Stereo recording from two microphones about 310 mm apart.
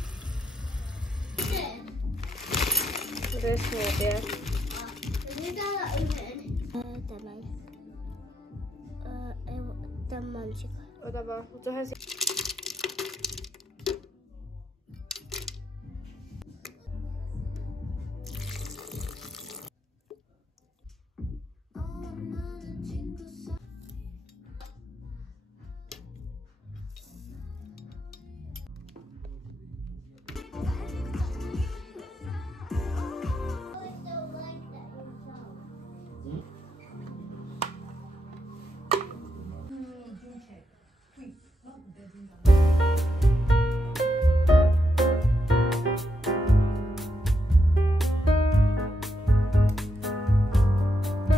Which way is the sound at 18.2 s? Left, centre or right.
Centre.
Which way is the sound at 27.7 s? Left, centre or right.
Left.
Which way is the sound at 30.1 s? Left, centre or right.
Centre.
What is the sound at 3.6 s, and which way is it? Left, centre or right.
Crumpling, centre.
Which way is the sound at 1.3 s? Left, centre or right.
Centre.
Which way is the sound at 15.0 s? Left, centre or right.
Centre.